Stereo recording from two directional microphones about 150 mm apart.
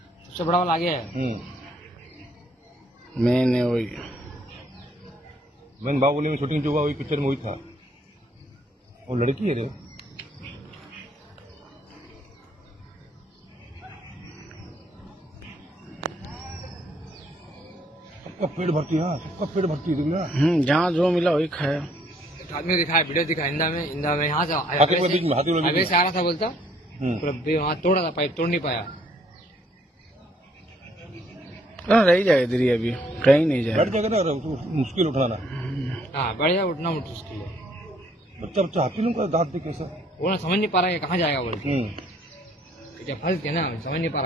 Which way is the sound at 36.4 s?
90° left.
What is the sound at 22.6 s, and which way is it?
A man's voice, 65° left (ahead or behind).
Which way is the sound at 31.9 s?
5° left (ahead or behind).